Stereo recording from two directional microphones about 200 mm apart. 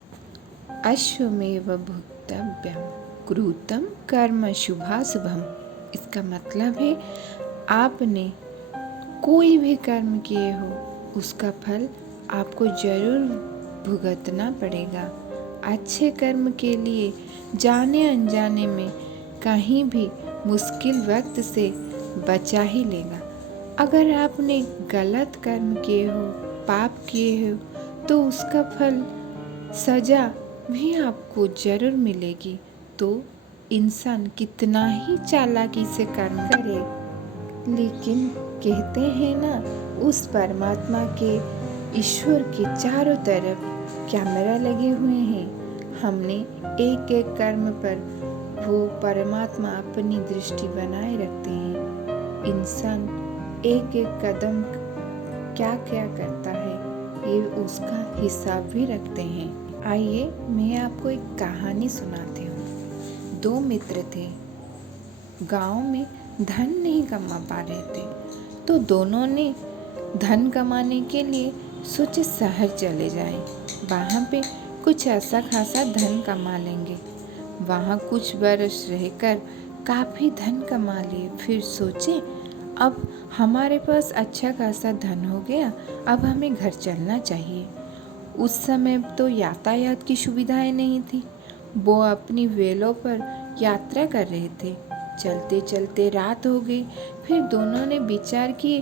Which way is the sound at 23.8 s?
60° right (ahead or behind).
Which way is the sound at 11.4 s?
60° right (ahead or behind).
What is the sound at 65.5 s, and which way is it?
A woman's voice, 45° right (ahead or behind).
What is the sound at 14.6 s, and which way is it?
A woman's voice, 55° right (ahead or behind).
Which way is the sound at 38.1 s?
35° right (ahead or behind).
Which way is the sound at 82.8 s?
50° right (ahead or behind).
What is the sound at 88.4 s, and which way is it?
A woman's voice, 50° right (ahead or behind).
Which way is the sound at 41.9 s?
40° right (ahead or behind).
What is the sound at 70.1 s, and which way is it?
A woman's voice, 50° right (ahead or behind).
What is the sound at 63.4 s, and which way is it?
A woman's voice, 45° right (ahead or behind).